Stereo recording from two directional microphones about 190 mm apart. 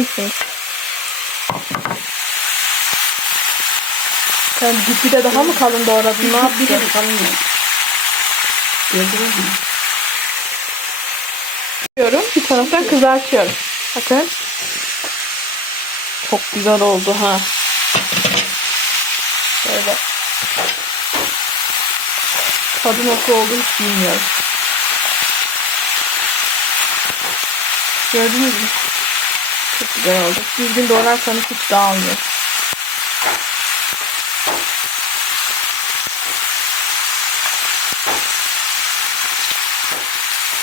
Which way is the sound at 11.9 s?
15° right (ahead or behind).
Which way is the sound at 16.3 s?
5° right (ahead or behind).